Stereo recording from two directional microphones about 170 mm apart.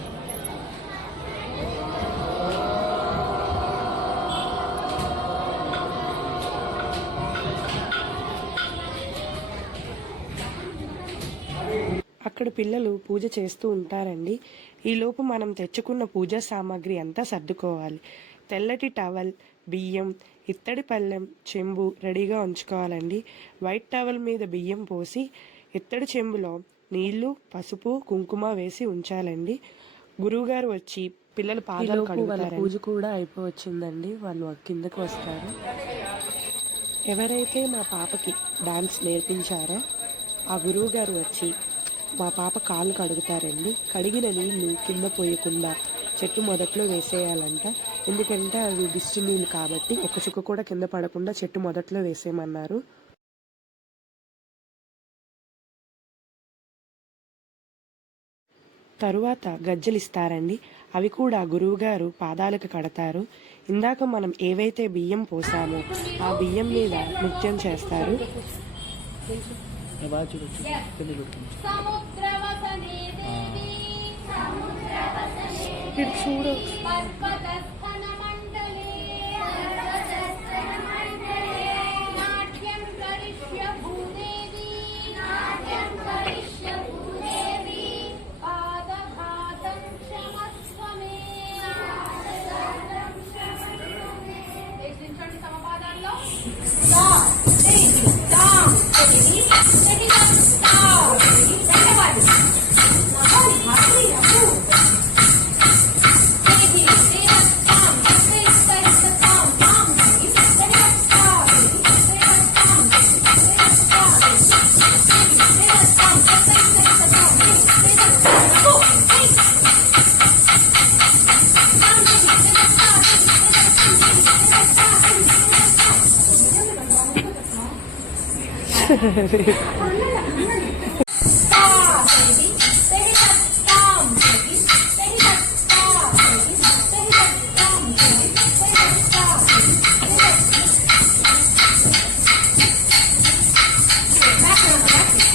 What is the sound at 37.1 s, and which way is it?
Speech, 35° right (ahead or behind).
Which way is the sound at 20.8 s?
45° right (ahead or behind).